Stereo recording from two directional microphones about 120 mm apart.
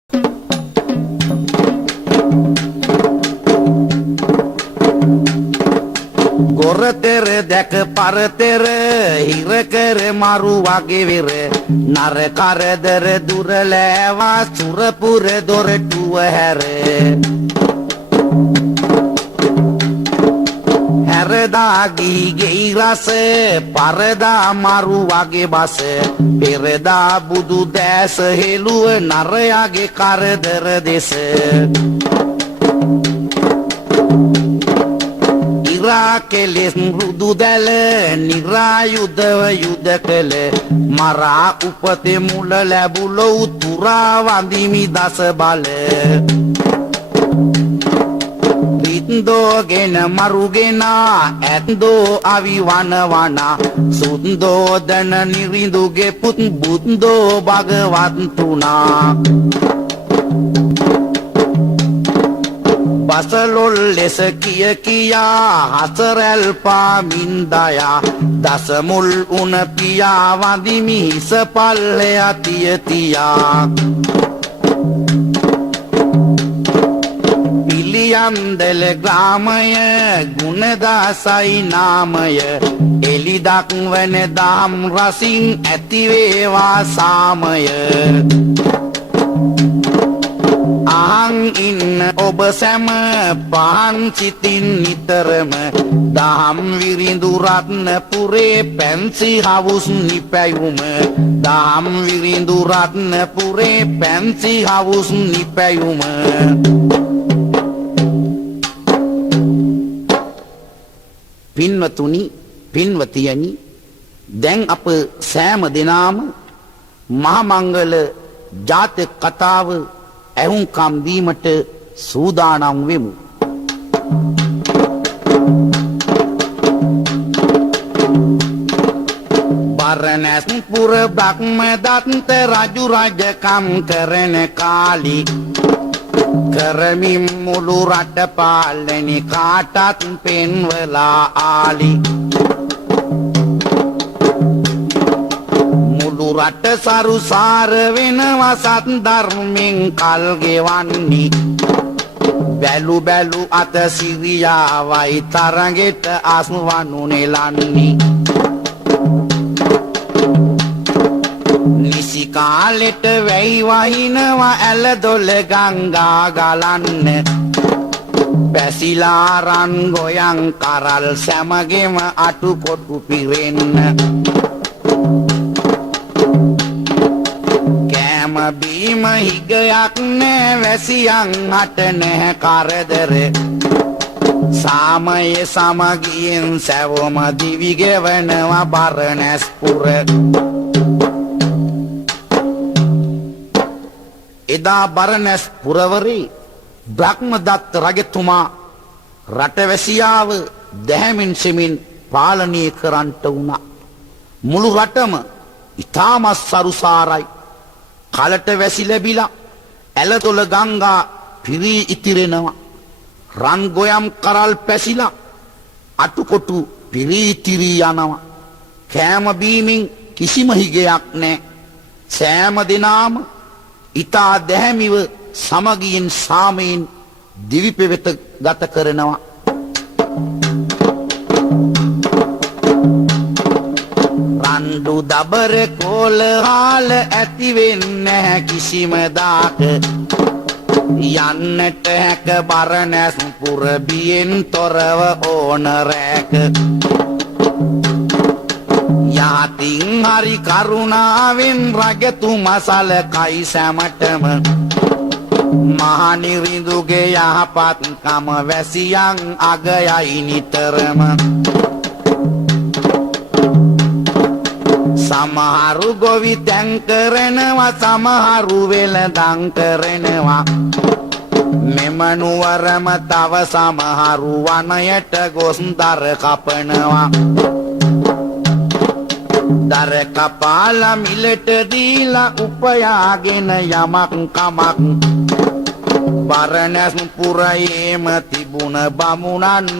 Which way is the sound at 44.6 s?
25° left (ahead or behind).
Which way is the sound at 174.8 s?
30° left (ahead or behind).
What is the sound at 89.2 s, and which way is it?
Music, 30° left (ahead or behind).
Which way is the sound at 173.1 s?
30° left (ahead or behind).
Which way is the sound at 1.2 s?
30° left (ahead or behind).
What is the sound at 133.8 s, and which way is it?
Music, 30° left (ahead or behind).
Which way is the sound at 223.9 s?
30° left (ahead or behind).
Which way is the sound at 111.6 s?
30° left (ahead or behind).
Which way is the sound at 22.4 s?
30° left (ahead or behind).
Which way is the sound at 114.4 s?
30° left (ahead or behind).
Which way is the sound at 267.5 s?
35° left (ahead or behind).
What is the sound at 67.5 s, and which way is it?
Music, 30° left (ahead or behind).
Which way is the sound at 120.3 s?
30° left (ahead or behind).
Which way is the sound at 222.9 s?
40° left (ahead or behind).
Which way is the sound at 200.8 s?
35° left (ahead or behind).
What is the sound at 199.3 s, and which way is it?
A man's voice, 30° left (ahead or behind).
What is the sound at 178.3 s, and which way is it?
Music, 30° left (ahead or behind).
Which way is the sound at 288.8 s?
35° left (ahead or behind).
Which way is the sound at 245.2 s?
30° left (ahead or behind).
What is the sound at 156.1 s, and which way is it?
Music, 30° left (ahead or behind).